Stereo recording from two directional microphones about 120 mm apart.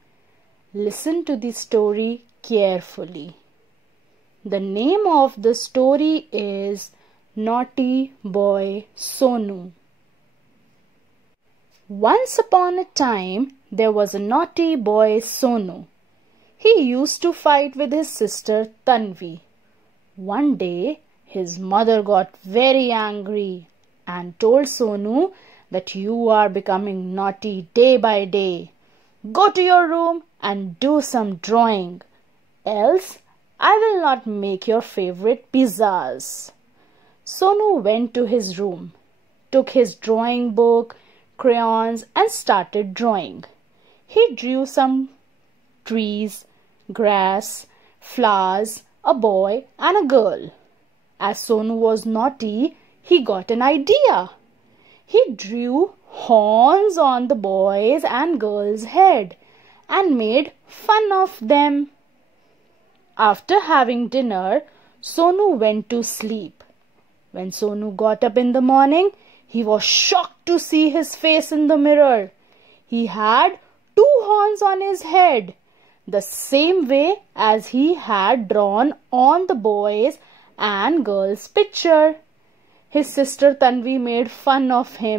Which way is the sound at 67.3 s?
10° right (ahead or behind).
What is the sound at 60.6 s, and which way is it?
A woman's voice, 15° right (ahead or behind).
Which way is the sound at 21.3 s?
15° right (ahead or behind).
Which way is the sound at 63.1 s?
25° right (ahead or behind).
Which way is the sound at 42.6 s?
25° right (ahead or behind).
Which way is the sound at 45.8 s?
35° right (ahead or behind).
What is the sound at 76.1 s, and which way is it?
A woman's voice, 20° right (ahead or behind).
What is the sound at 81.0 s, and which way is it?
A woman's voice, 15° right (ahead or behind).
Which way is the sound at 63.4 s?
10° right (ahead or behind).